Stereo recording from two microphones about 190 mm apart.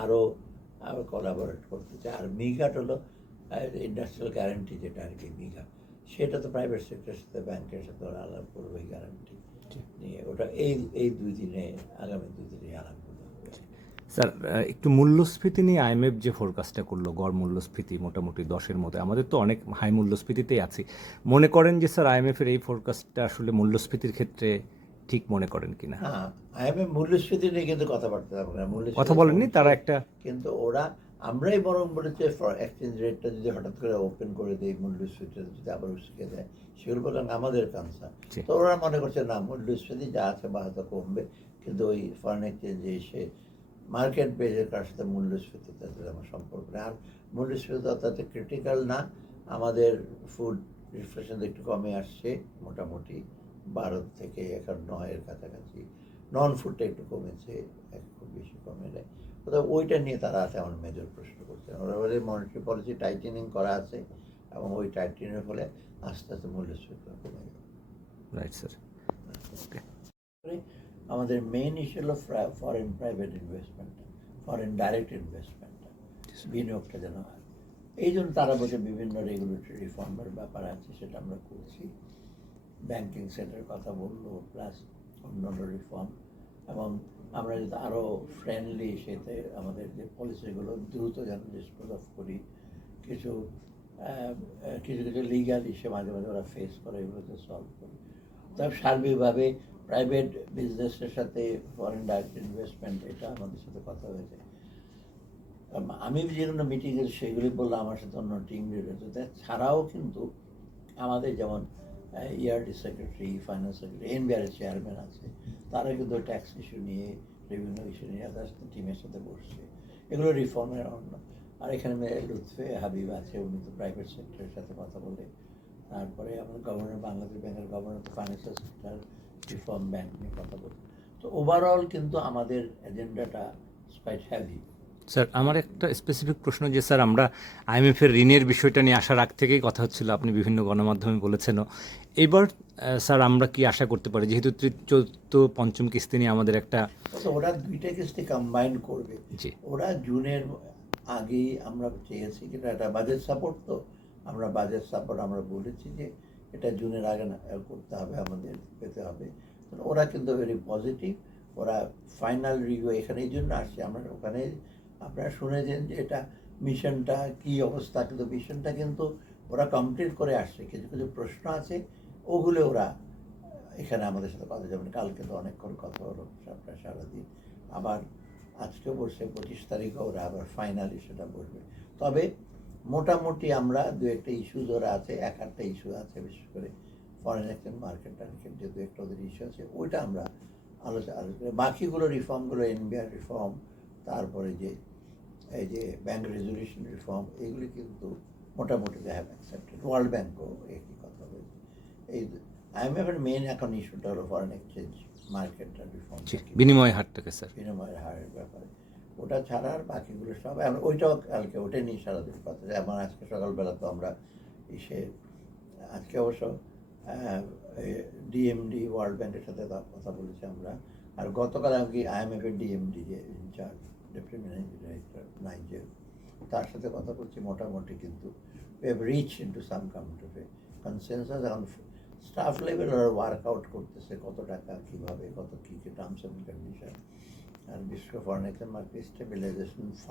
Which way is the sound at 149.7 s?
5° right (ahead or behind).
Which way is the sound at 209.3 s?
Centre (ahead or behind).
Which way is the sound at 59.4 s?
Centre (ahead or behind).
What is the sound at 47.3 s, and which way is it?
Speech, 5° left (ahead or behind).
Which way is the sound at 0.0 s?
Centre (ahead or behind).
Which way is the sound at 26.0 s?
Centre (ahead or behind).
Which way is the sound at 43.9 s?
Centre (ahead or behind).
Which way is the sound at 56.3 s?
Centre (ahead or behind).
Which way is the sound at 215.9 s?
Centre (ahead or behind).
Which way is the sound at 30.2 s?
Centre (ahead or behind).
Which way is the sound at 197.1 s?
5° right (ahead or behind).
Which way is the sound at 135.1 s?
20° right (ahead or behind).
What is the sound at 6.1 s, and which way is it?
Speech, centre (ahead or behind).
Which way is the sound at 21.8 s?
20° right (ahead or behind).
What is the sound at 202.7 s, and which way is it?
Speech, centre (ahead or behind).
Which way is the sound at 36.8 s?
Centre (ahead or behind).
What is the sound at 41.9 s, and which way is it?
Speech, centre (ahead or behind).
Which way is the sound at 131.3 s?
5° right (ahead or behind).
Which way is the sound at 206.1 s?
20° right (ahead or behind).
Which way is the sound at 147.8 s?
5° right (ahead or behind).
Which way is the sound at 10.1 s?
Centre (ahead or behind).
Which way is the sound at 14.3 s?
15° right (ahead or behind).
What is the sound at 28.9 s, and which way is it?
Speech, 15° right (ahead or behind).